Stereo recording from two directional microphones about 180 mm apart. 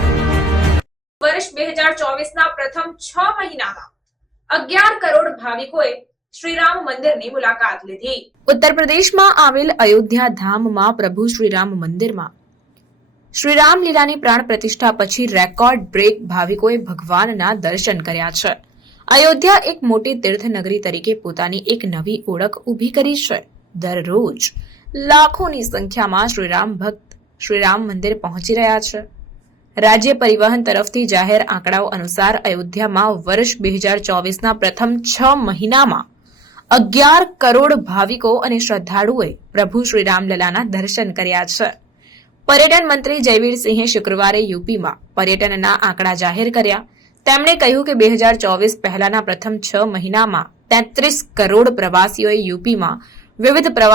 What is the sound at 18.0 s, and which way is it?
A woman's voice, 20° right (ahead or behind).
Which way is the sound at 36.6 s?
20° right (ahead or behind).